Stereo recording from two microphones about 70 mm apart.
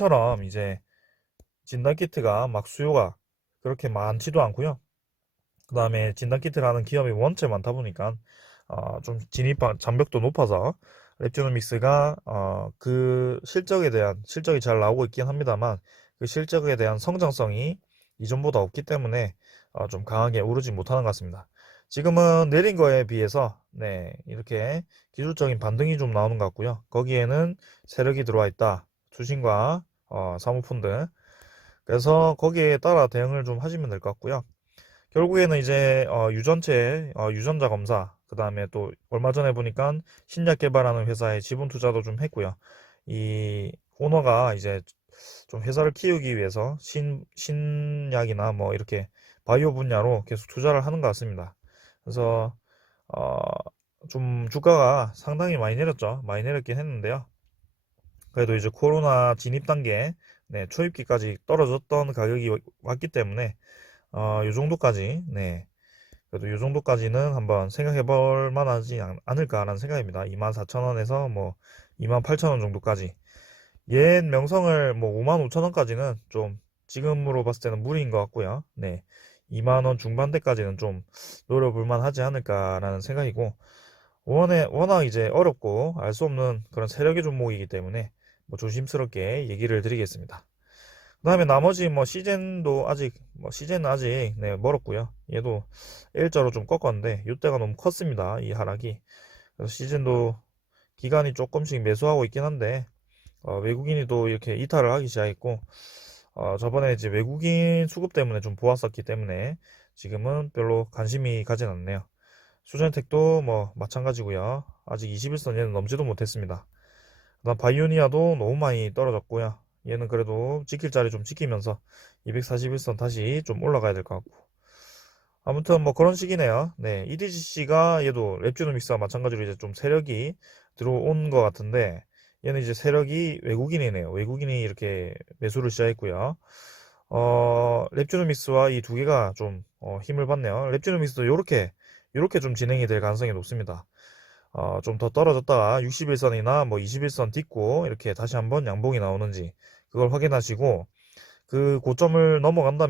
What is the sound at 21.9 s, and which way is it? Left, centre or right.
Speech, right.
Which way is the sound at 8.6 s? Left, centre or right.
Right.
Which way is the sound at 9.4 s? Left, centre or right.
Right.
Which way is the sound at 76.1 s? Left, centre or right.
Right.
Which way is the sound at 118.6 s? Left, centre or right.
Right.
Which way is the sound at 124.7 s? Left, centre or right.
Right.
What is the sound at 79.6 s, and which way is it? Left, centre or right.
Speech, right.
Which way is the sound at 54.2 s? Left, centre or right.
Centre.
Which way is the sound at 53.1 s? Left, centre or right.
Right.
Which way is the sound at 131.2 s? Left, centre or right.
Right.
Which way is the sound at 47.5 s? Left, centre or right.
Right.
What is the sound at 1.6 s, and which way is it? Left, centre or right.
Speech, right.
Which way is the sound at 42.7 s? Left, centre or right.
Right.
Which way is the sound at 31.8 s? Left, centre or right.
Right.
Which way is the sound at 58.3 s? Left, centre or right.
Right.